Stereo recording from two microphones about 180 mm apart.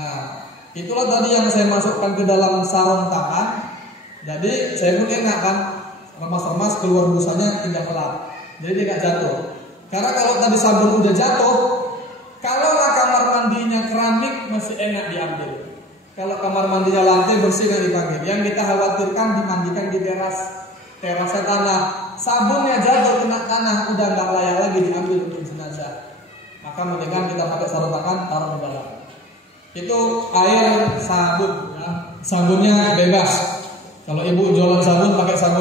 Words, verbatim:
Nah, itulah tadi yang saya masukkan ke dalam sarung tangan. Jadi saya pun enak kan, remas-remas keluar busanya tidak pelak, jadi tidak jatuh. Karena kalau tadi sabun udah jatuh, kalau kamar mandinya keramik masih enak diambil. Kalau kamar mandinya lantai bersih nggak dipanggil. Yang kita khawatirkan dimandikan di teras, terasnya tanah, sabunnya jatuh kena tanah, udah nggak layak lagi diambil untuk jenazah. Maka mendingan kita pakai sarung tangan, taruh di dalam. Itu air sabun, ya. Sabunnya bebas. Kalau ibu jualan sabun pakai sabun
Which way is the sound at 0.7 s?
40° left (ahead or behind).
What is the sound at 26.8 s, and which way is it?
A man's voice, 40° left (ahead or behind).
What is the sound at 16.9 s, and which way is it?
A man's voice, 35° left (ahead or behind).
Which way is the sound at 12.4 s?
35° left (ahead or behind).